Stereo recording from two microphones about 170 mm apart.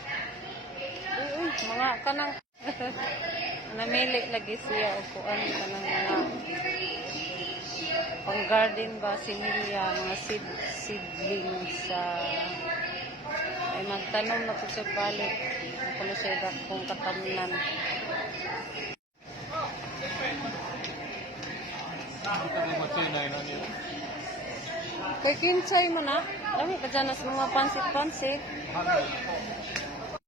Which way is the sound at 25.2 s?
20° left (ahead or behind).